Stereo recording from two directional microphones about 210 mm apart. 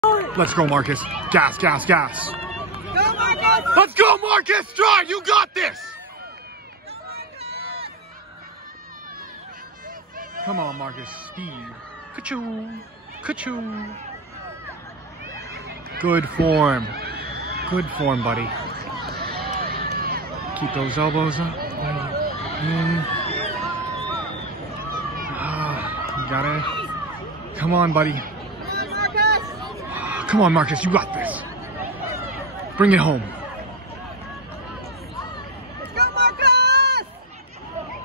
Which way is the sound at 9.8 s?
40° right (ahead or behind).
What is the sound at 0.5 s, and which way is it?
Speech, 5° right (ahead or behind).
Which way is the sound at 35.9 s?
50° right (ahead or behind).